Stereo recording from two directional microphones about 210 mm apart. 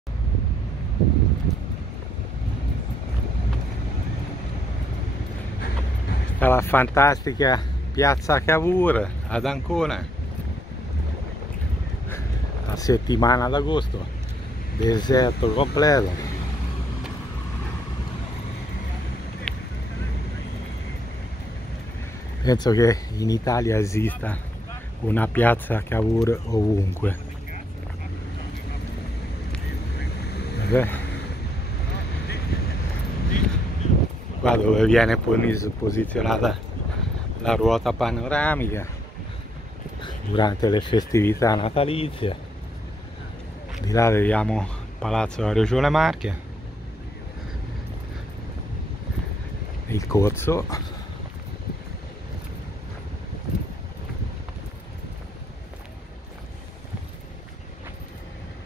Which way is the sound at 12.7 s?
15° left (ahead or behind).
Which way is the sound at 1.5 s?
Centre (ahead or behind).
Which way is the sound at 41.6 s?
25° left (ahead or behind).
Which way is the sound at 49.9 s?
15° left (ahead or behind).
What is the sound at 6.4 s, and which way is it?
Speech, 10° left (ahead or behind).